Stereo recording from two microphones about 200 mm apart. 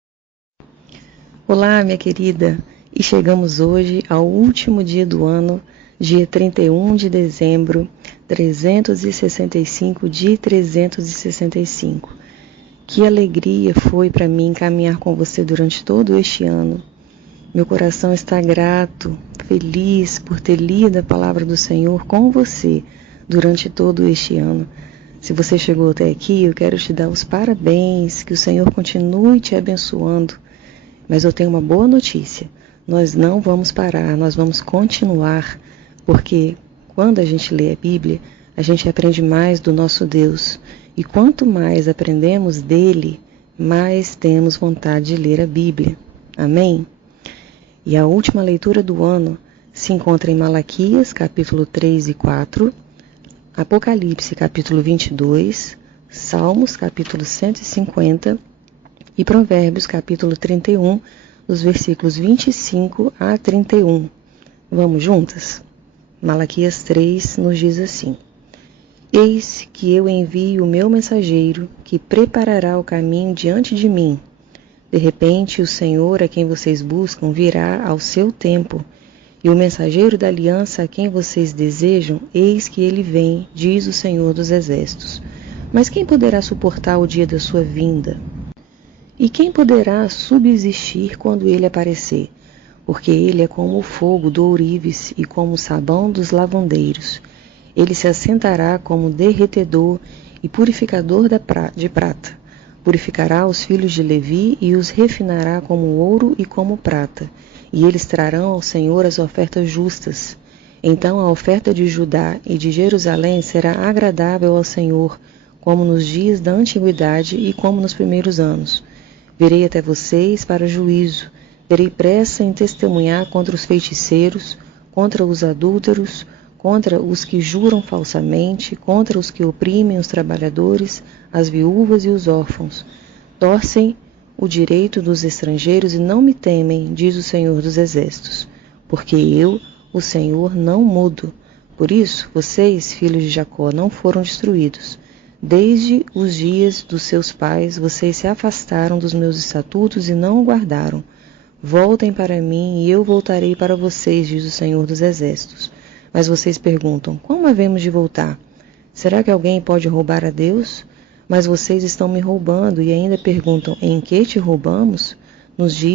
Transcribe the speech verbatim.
Olá, minha querida, e chegamos hoje ao último dia do ano, dia trinta e um de dezembro, trezentos e sessenta e cinco, dia trezentos e sessenta e cinco. Que alegria foi para mim caminhar com você durante todo este ano. Meu coração está grato, feliz por ter lido a palavra do Senhor com você durante todo este ano. Se você chegou até aqui, eu quero te dar os parabéns, que o Senhor continue te abençoando. Mas eu tenho uma boa notícia, nós não vamos parar, nós vamos continuar, porque quando a gente lê a Bíblia, a gente aprende mais do nosso Deus. E quanto mais aprendemos dele, mais temos vontade de ler a Bíblia. Amém? E a última leitura do ano se encontra em Malaquias, capítulo três e quatro, Apocalipse, capítulo vinte e dois, Salmos, capítulo cento e cinquenta, e Provérbios, capítulo trinta e um, dos versículos vinte e cinco a trinta e um. Vamos juntas? Malaquias três nos diz assim: Eis que eu envio o meu mensageiro, que preparará o caminho diante de mim. De repente, o Senhor a quem vocês buscam virá ao seu tempo, e o mensageiro da aliança a quem vocês desejam, eis que ele vem, diz o Senhor dos Exércitos. Mas quem poderá suportar o dia da sua vinda? E quem poderá subsistir quando ele aparecer? Porque ele é como o fogo do ourives e como o sabão dos lavandeiros. Ele se assentará como derretedor e purificador de prata. Purificará os filhos de Levi e os refinará como ouro e como prata. E eles trarão ao Senhor as ofertas justas. Então a oferta de Judá e de Jerusalém será agradável ao Senhor, como nos dias da antiguidade e como nos primeiros anos. Virei até vocês para juízo, terei pressa em testemunhar contra os feiticeiros, contra os adúlteros, contra os que juram falsamente, contra os que oprimem os trabalhadores, as viúvas e os órfãos. Torcem o direito dos estrangeiros e não me temem, diz o Senhor dos Exércitos, porque eu, o Senhor, não mudo. Por isso, vocês, filhos de Jacó, não foram destruídos. Desde os dias dos seus pais, vocês se afastaram dos meus estatutos e não o guardaram. Voltem para mim e eu voltarei para vocês, diz o Senhor dos Exércitos. Mas vocês perguntam, como havemos de voltar? Será que alguém pode roubar a Deus? Mas vocês estão me roubando e ainda perguntam, em que te roubamos? Nos dias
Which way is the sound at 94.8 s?
50° right (ahead or behind).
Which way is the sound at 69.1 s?
50° right (ahead or behind).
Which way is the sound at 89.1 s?
50° right (ahead or behind).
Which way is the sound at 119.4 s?
50° right (ahead or behind).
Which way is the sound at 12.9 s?
55° right (ahead or behind).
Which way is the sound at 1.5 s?
50° right (ahead or behind).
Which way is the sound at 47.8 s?
55° right (ahead or behind).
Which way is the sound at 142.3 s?
50° right (ahead or behind).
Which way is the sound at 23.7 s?
55° right (ahead or behind).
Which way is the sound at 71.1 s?
50° right (ahead or behind).